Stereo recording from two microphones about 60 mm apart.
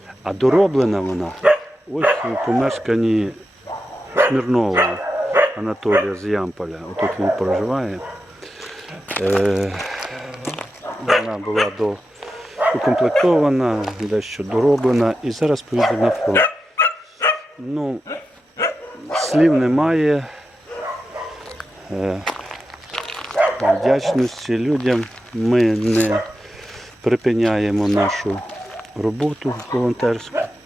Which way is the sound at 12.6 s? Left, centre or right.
Centre.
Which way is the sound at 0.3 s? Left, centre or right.
Centre.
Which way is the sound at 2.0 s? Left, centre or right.
Right.